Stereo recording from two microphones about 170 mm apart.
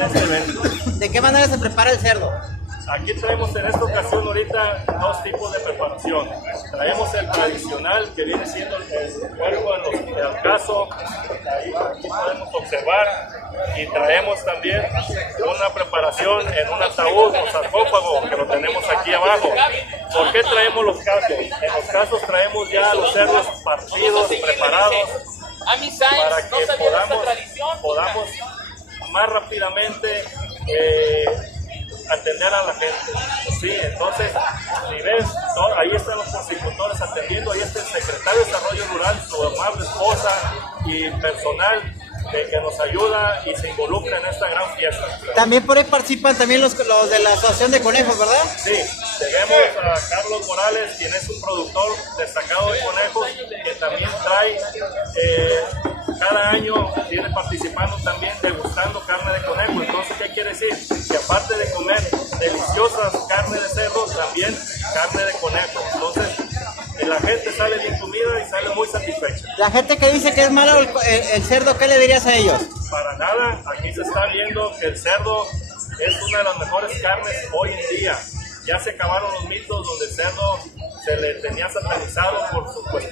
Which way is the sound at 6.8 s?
25° left (ahead or behind).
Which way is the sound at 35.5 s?
20° left (ahead or behind).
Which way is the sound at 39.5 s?
20° left (ahead or behind).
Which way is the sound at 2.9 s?
25° left (ahead or behind).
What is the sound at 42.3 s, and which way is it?
A man's voice, 20° left (ahead or behind).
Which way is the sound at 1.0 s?
55° left (ahead or behind).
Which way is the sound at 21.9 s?
20° left (ahead or behind).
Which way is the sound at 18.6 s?
Centre (ahead or behind).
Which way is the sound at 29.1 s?
20° left (ahead or behind).